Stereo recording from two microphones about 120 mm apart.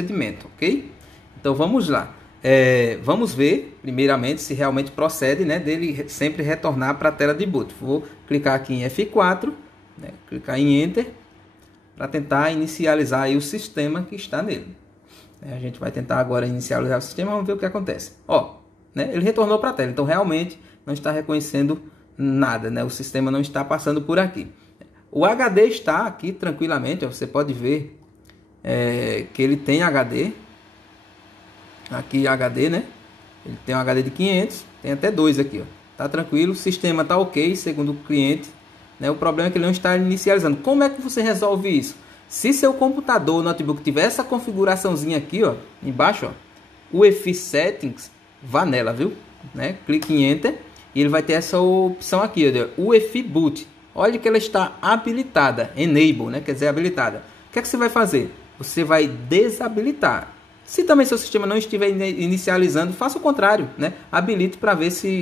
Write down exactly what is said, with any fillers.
procedimento, ok? Então vamos lá. É, vamos ver primeiramente se realmente procede, né, dele sempre retornar para a tela de boot. Vou clicar aqui em F quatro, né, clicar em Enter para tentar inicializar aí o sistema que está nele. É, a gente vai tentar agora inicializar o sistema, vamos ver o que acontece. Ó, né, ele retornou para a tela, então realmente não está reconhecendo nada, né, o sistema não está passando por aqui. O H D está aqui tranquilamente, ó, você pode ver é, que ele tem H D. Aqui H D, né? Ele tem um H D de quinhentos, tem até dois aqui, ó. Tá tranquilo, o sistema tá ok, segundo o cliente, né? O problema é que ele não está inicializando. Como é que você resolve isso? Se seu computador ou notebook tiver essa configuraçãozinha aqui, ó, embaixo, ó, U E F I Settings, vá nela, viu? Né? Clique em Enter e ele vai ter essa opção aqui, ó, U E F I Boot. Olha que ela está habilitada, Enable, né? Quer dizer, habilitada. O que é que você vai fazer? Você vai desabilitar. Se também seu sistema não estiver inicializando, faça o contrário, né? Habilite para ver se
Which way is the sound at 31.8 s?
20° left (ahead or behind).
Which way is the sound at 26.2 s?
20° left (ahead or behind).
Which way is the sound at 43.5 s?
25° left (ahead or behind).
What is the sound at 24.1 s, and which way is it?
Speech, 10° left (ahead or behind).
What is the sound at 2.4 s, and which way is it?
Speech, 5° right (ahead or behind).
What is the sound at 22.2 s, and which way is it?
Speech, 10° left (ahead or behind).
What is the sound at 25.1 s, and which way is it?
Speech, 15° right (ahead or behind).